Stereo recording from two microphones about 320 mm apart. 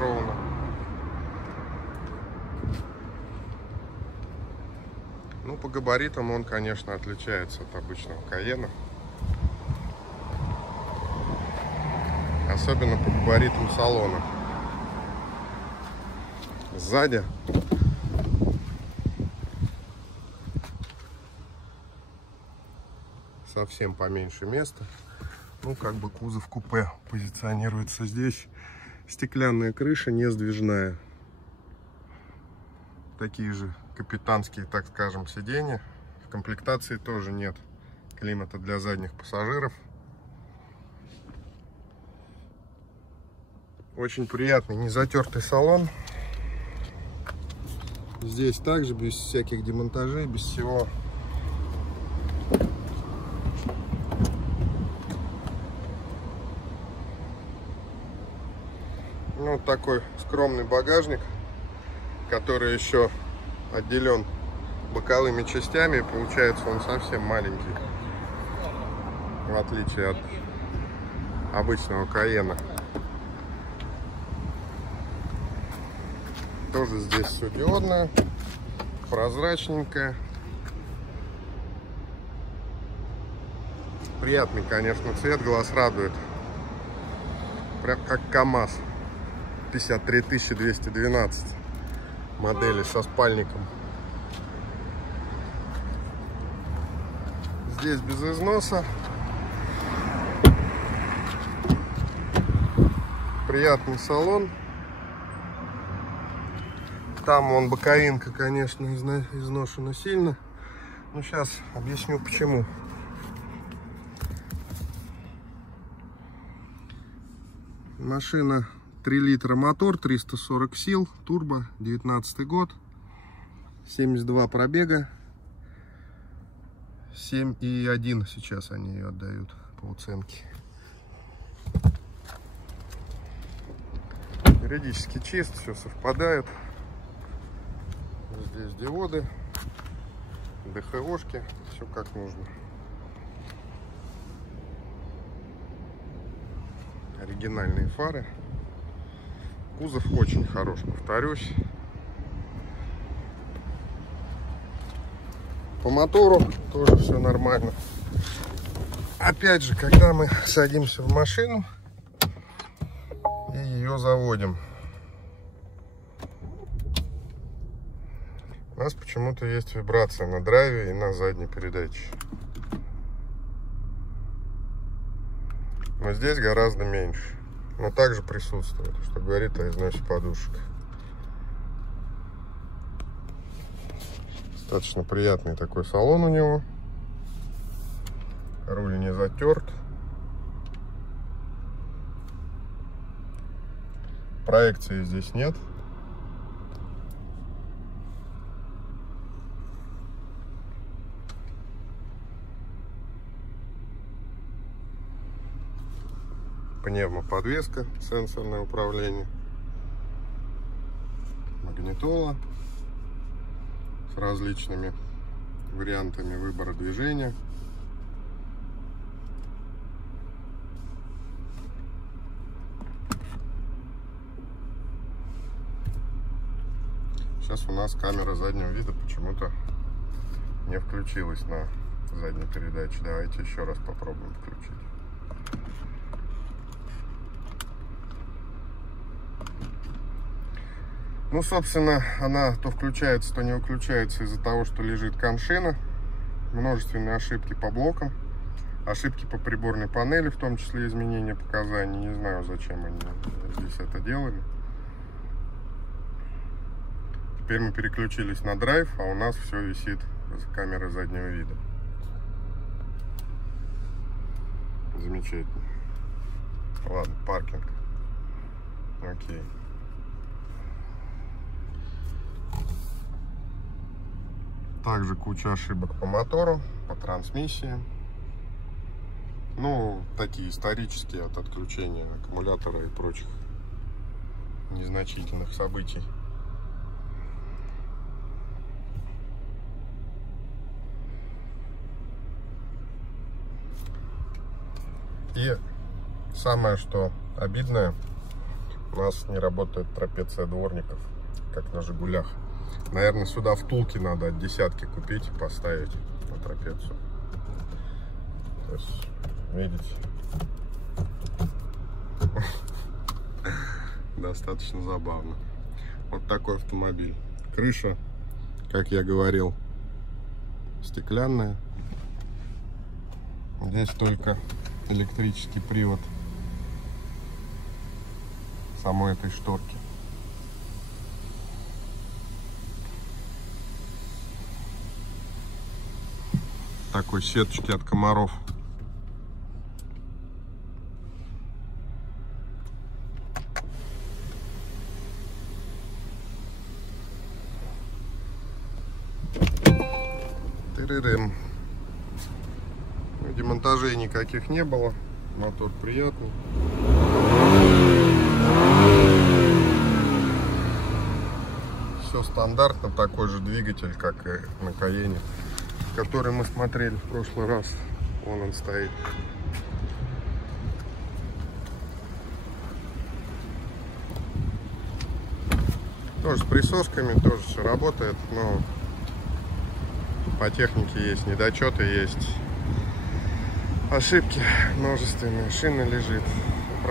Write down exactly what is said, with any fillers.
ровно. Ну, по габаритам он, конечно, отличается от обычного Кайена. Особенно по габаритам салона. Сзади совсем поменьше места. Ну, как бы кузов купе позиционируется здесь. Стеклянная крыша, не сдвижная. Такие же капитанские, так скажем, сиденья. В комплектации тоже нет климата для задних пассажиров. Очень приятный, незатертый салон. Здесь также без всяких демонтажей, без всего. Ну, вот такой скромный багажник, который еще отделен боковыми частями. Получается, он совсем маленький, в отличие от обычного Кайена. Тоже здесь все диодное, прозрачненькое. Приятный, конечно, цвет, глаз радует. Прям как КамАЗ пятьдесят три тысячи двести двенадцать модели со спальником. Здесь без износа. Приятный салон. Там он боковинка, конечно, изношена сильно. Но сейчас объясню почему. Машина три литра мотор, триста сорок сил, турбо, девятнадцатый год, семьдесят два пробега, семь и один сейчас они ее отдают по уценке. Юридически чист, все совпадает. Здесь диоды, ДХОшки, все как нужно. Оригинальные фары. Кузов очень хорош, повторюсь. По мотору тоже все нормально. Опять же, когда мы садимся в машину и ее заводим, у нас почему-то есть вибрация на драйве и на задней передаче. Но здесь гораздо меньше. Но также присутствует, что говорит о износе подушек. Достаточно приятный такой салон у него. Руль не затерт. Проекции здесь нет. Пневмоподвеска, сенсорное управление, магнитола с различными вариантами выбора движения. Сейчас у нас камера заднего вида почему-то не включилась на задней передаче. Давайте еще раз попробуем включить. Ну, собственно, она то включается, то не выключается из-за того, что лежит коншина. Множественные ошибки по блокам, ошибки по приборной панели, в том числе изменения показаний. Не знаю, зачем они здесь это делали. Теперь мы переключились на драйв, а у нас все висит с камеры заднего вида. Замечательно. Ладно, паркинг. Окей. Также куча ошибок по мотору, по трансмиссии. Ну, такие исторические от отключения аккумулятора и прочих незначительных событий. И самое, что обидное, у нас не работает трапеция дворников, как на Жигулях. Наверное, сюда втулки надо от десятки купить, поставить на трапецию. То есть, видите, достаточно забавно. Вот такой автомобиль. Крыша, как я говорил, стеклянная. Здесь только электрический привод самой этой шторки. Такой сеточки от комаров. Тырырым. Демонтажей никаких не было. Мотор приятный. Все стандартно, такой же двигатель, как и на Каене, который мы смотрели в прошлый раз. Вон он стоит. Тоже с присосками, тоже все работает, но по технике есть недочеты, есть ошибки множественные. Шина лежит.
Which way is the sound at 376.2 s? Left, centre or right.
Centre.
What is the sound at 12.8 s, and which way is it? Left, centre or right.
Speech, left.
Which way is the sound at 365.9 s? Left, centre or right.
Centre.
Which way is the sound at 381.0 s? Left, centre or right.
Centre.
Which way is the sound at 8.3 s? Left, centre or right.
Centre.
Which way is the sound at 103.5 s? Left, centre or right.
Centre.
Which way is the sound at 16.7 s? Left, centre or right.
Centre.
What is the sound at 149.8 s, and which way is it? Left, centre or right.
Speech, centre.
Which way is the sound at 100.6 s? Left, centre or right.
Right.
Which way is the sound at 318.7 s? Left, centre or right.
Centre.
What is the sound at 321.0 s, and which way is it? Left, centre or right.
Speech, centre.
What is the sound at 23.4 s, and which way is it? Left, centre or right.
Speech, right.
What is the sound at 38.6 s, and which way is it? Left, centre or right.
Speech, centre.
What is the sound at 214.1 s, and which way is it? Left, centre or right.
Speech, centre.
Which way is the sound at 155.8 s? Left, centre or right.
Centre.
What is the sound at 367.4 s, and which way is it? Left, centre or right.
Speech, centre.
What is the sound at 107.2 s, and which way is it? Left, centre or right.
Speech, centre.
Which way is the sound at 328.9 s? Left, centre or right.
Centre.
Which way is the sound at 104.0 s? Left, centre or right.
Centre.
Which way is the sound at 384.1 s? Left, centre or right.
Centre.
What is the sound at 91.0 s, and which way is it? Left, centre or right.
Speech, centre.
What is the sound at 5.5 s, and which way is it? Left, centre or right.
Speech, centre.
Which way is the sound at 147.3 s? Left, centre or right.
Centre.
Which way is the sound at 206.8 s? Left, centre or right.
Centre.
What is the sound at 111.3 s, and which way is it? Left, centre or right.
Speech, centre.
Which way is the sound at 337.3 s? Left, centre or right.
Centre.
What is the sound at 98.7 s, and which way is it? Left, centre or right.
A man's voice, centre.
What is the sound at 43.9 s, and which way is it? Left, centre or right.
Speech, centre.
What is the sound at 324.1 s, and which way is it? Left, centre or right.
Speech, centre.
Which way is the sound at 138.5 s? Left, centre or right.
Centre.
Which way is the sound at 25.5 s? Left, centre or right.
Centre.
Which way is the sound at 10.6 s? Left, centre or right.
Centre.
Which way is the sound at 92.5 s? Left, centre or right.
Centre.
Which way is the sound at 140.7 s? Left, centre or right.
Centre.